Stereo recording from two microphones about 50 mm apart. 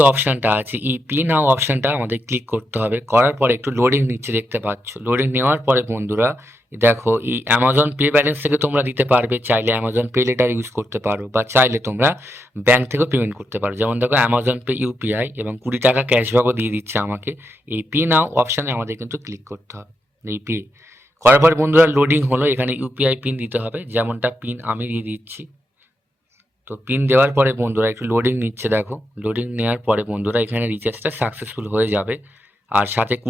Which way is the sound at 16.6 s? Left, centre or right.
Right.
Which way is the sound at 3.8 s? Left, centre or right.
Right.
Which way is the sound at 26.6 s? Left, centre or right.
Right.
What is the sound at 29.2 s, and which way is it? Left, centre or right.
Speech, right.